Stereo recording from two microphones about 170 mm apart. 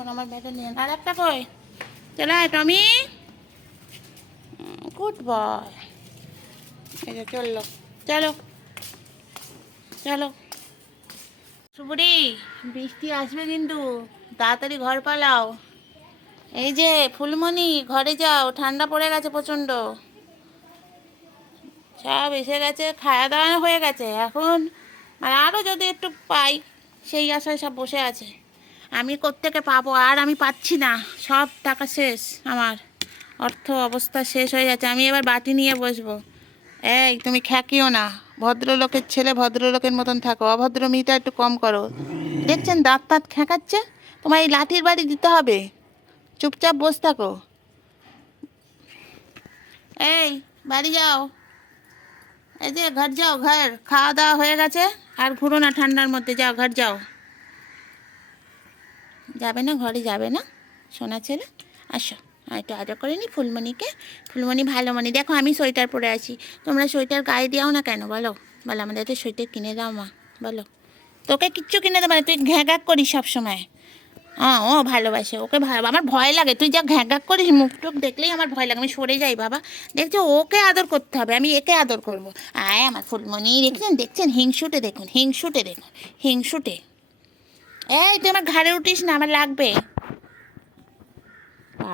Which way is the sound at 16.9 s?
10° right (ahead or behind).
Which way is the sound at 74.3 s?
15° right (ahead or behind).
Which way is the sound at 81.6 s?
25° right (ahead or behind).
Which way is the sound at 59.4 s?
10° left (ahead or behind).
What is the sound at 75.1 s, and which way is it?
Speech, 25° right (ahead or behind).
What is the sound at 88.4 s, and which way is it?
A woman's voice, 5° right (ahead or behind).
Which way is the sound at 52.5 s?
25° left (ahead or behind).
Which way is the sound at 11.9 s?
Centre (ahead or behind).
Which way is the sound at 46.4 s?
15° right (ahead or behind).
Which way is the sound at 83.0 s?
25° right (ahead or behind).